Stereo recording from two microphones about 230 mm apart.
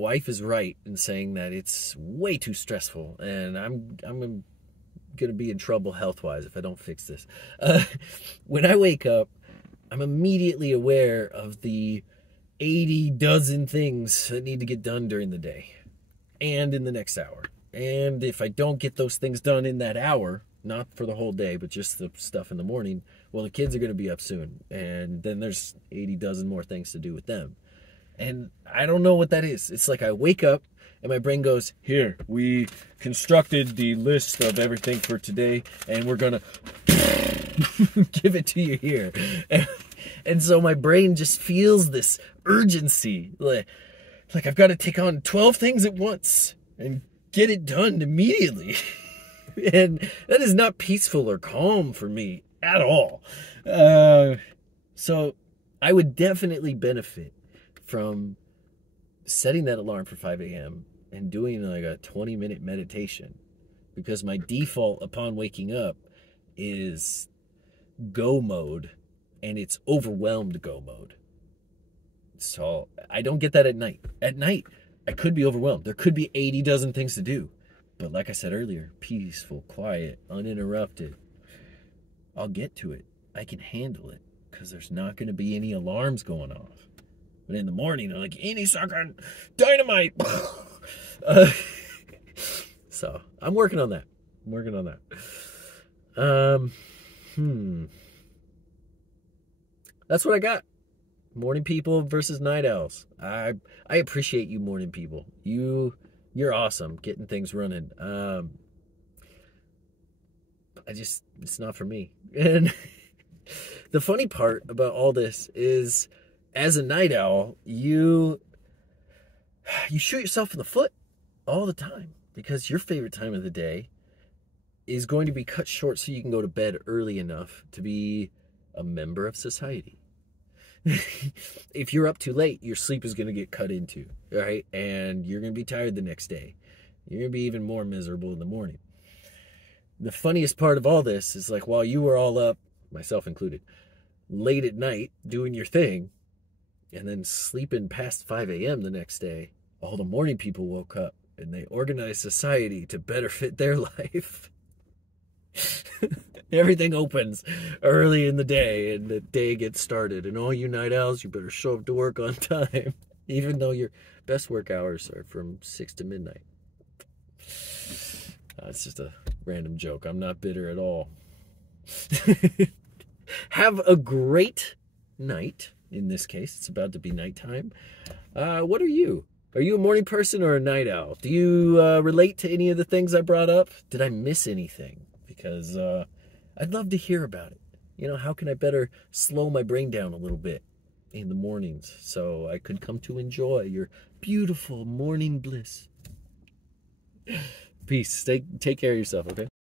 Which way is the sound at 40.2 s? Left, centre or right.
Right.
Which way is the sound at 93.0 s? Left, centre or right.
Centre.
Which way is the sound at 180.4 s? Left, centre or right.
Centre.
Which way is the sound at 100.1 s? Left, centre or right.
Centre.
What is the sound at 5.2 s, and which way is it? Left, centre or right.
Speech, centre.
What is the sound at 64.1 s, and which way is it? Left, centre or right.
Speech, centre.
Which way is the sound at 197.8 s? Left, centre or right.
Centre.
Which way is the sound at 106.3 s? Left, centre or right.
Centre.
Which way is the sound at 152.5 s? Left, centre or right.
Centre.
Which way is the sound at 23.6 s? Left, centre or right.
Centre.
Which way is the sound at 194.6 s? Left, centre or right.
Centre.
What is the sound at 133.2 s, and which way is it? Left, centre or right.
Speech, centre.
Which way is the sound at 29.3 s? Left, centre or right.
Centre.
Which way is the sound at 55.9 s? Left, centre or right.
Centre.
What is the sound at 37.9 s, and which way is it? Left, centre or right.
Speech, centre.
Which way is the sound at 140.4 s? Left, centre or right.
Centre.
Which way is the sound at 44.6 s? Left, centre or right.
Centre.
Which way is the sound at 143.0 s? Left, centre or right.
Centre.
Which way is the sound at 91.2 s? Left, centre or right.
Centre.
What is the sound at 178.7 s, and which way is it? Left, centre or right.
Speech, centre.